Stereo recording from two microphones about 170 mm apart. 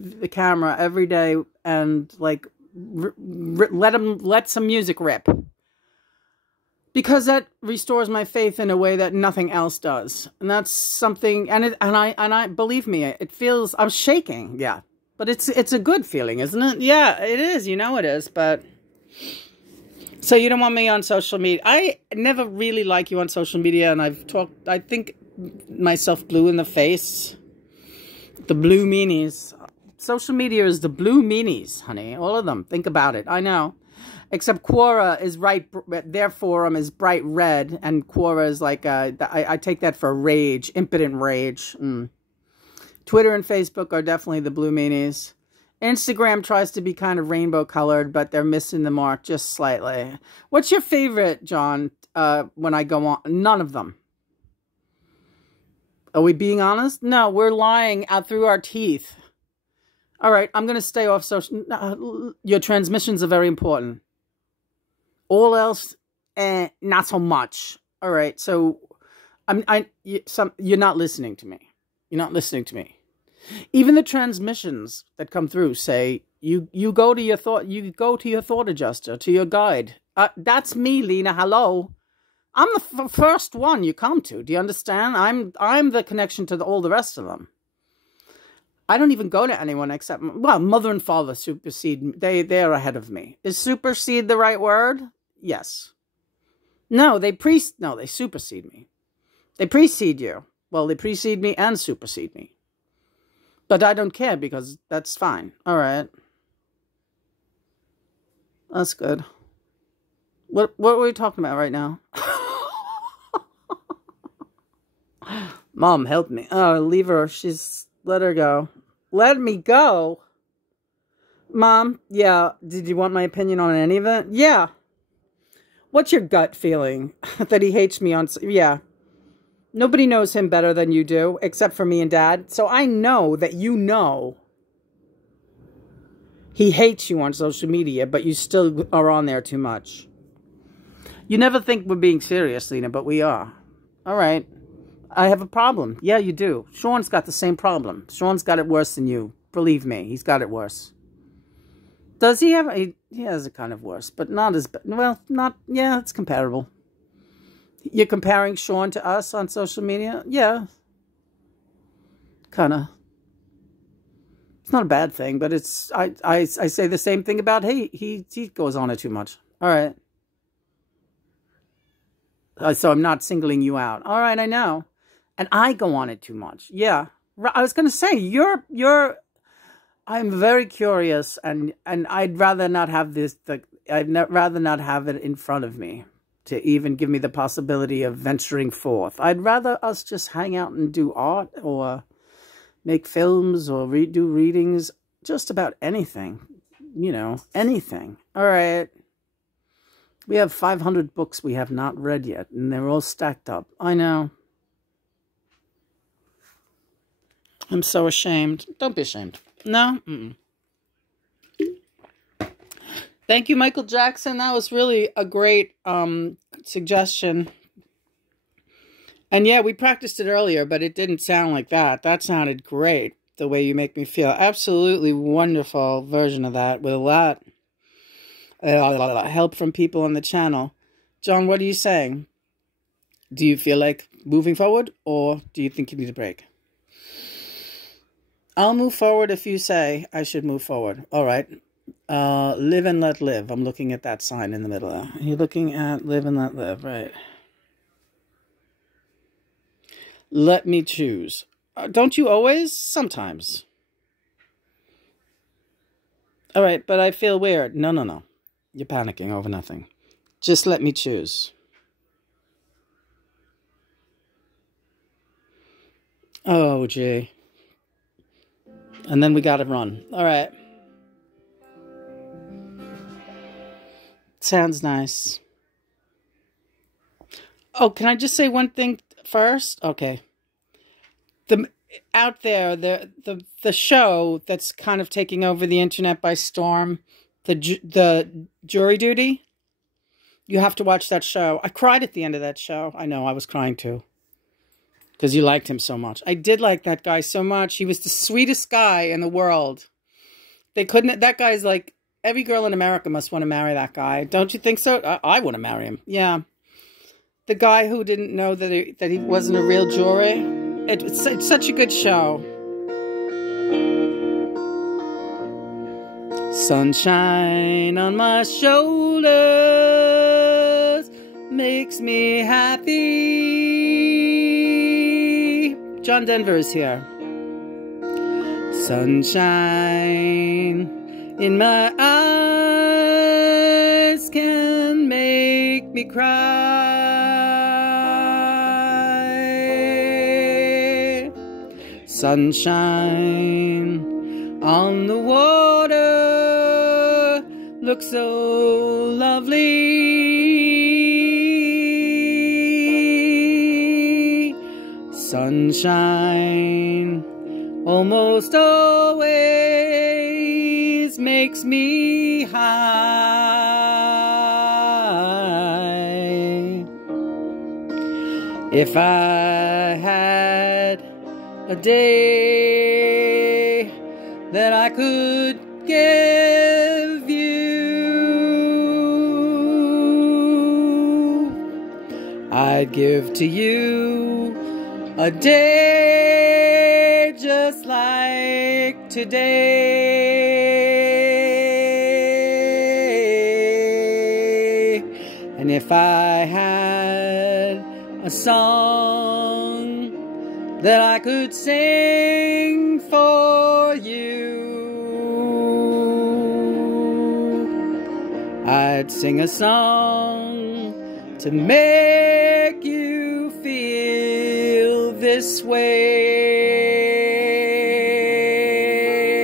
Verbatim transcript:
the camera every day and like r r let them let some music rip, because that restores my faith in a way that nothing else does. And that's something, and it, and I and I believe me, it feels, I'm shaking, yeah, but it's it's a good feeling, isn't it? Yeah, it is. You know it is. But so you don't want me on social media. I never really like you on social media, and I've talked, I think myself blue in the face. The blue meanies. Social media is the blue meanies, honey. All of them. Think about it. I know. Except Quora is right. Their forum is bright red, and Quora is like a, I, I take that for rage, impotent rage. Mm. Twitter and Facebook are definitely the blue meanies. Instagram tries to be kind of rainbow colored, but they're missing the mark just slightly. What's your favorite, John? Uh, when I go on, none of them. Are we being honest? No, we're lying out through our teeth. All right, I'm going to stay off social. Uh, your transmissions are very important. All else, eh, not so much. All right, so I'm, I, you, some, you're not listening to me. You're not listening to me. Even the transmissions that come through say you you go to your thought you go to your thought adjuster, to your guide. Uh, that's me, Lena. Hello. I'm the f first one you come to. Do you understand? I'm I'm the connection to the, all the rest of them. I don't even go to anyone except, well, mother and father supersede. They they're ahead of me. Is supersede the right word? Yes. No, they pre no they supersede me. They precede you. Well, they precede me and supersede me. But I don't care, because that's fine. All right. That's good. What what are we talking about right now? Mom, help me. Oh, leave her. She's... Let her go. Let me go? Mom, yeah. Did you want my opinion on any of it? Yeah. What's your gut feeling? That he hates me on... Yeah. Nobody knows him better than you do, except for me and Dad. So I know that you know he hates you on social media, but you still are on there too much. You never think we're being serious, Lena, but we are. All right. I have a problem. Yeah, you do. Sean's got the same problem. Sean's got it worse than you. Believe me, he's got it worse. Does he have... He, he has it kind of worse, but not as... Well, not... Yeah, it's comparable. You're comparing Sean to us on social media? Yeah. Kind of. It's not a bad thing, but it's... I, I, I say the same thing about... Hey, he, he goes on it too much. All right. Uh, so I'm not singling you out. All right, I know. And I go on it too much. Yeah. I was going to say, you're... you're. I'm very curious, and, and I'd rather not have this... The, I'd not, rather not have it in front of me to even give me the possibility of venturing forth. I'd rather us just hang out and do art, or make films, or re do readings. Just about anything. You know, anything. All right. We have five hundred books we have not read yet, and they're all stacked up. I know. I'm so ashamed. Don't be ashamed. No? Mm-mm. Thank you, Michael Jackson. That was really a great um, suggestion. And yeah, we practiced it earlier, but it didn't sound like that. That sounded great, the way you make me feel. Absolutely wonderful version of that with a lot, a lot of help from people on the channel. John, what are you saying? Do you feel like moving forward, or do you think you need a break? I'll move forward if you say I should move forward. All right. Uh, live and let live. I'm looking at that sign in the middle. You're looking at live and let live, right? Let me choose. Uh, don't you always? Sometimes. All right, but I feel weird. No, no, no. You're panicking over nothing. Just let me choose. Oh, gee. And then we gotta run. All right. Sounds nice. Oh, can I just say one thing first? Okay. The out there, the the the show that's kind of taking over the internet by storm, the the Jury Duty. You have to watch that show. I cried at the end of that show. I know, I was crying too. Because you liked him so much. I did like that guy so much. He was the sweetest guy in the world. They couldn't. That guy's like, every girl in America must want to marry that guy. Don't you think so? I, I want to marry him. Yeah. The guy who didn't know that he, that he wasn't a real jury. It, it's, it's such a good show. Sunshine on my shoulders makes me happy. John Denver is here. Sunshine in my eyes can make me cry. Sunshine on the water looks so lovely. Sunshine almost always makes me high. If I had a day that I could give you, I'd give to you a day just like today. And if I had a song that I could sing for you, I'd sing a song to make you feel this way.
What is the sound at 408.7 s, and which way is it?
Music, 50° left (ahead or behind).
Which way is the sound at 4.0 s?
35° left (ahead or behind).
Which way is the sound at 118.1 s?
65° left (ahead or behind).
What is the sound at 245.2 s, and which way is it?
Speech, 30° left (ahead or behind).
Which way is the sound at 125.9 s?
40° left (ahead or behind).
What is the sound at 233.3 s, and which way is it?
Speech, 50° left (ahead or behind).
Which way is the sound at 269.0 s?
40° left (ahead or behind).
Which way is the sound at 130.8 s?
90° left.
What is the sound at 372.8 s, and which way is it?
Music, 50° left (ahead or behind).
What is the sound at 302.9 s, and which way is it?
Speech, 50° left (ahead or behind).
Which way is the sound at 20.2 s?
40° left (ahead or behind).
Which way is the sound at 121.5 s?
25° left (ahead or behind).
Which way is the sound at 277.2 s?
40° left (ahead or behind).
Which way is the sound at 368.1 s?
50° left (ahead or behind).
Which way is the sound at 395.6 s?
50° left (ahead or behind).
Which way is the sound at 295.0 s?
45° left (ahead or behind).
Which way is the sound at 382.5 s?
50° left (ahead or behind).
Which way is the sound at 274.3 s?
45° left (ahead or behind).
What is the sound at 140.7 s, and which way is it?
Speech, 15° left (ahead or behind).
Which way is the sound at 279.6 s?
45° left (ahead or behind).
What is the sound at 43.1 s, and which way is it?
Speech, 20° left (ahead or behind).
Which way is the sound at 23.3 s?
50° left (ahead or behind).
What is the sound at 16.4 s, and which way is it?
Speech, 30° left (ahead or behind).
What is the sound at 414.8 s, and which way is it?
Music, 55° left (ahead or behind).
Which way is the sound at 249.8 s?
50° left (ahead or behind).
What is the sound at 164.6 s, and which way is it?
Speech, 20° left (ahead or behind).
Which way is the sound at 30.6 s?
25° left (ahead or behind).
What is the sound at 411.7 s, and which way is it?
Music, 60° left (ahead or behind).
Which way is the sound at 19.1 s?
45° left (ahead or behind).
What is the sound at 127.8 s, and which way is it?
Speech, 90° left.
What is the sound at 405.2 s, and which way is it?
Music, 55° left (ahead or behind).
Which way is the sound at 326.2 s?
55° left (ahead or behind).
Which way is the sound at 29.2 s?
20° left (ahead or behind).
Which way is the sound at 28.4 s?
50° left (ahead or behind).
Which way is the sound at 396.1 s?
50° left (ahead or behind).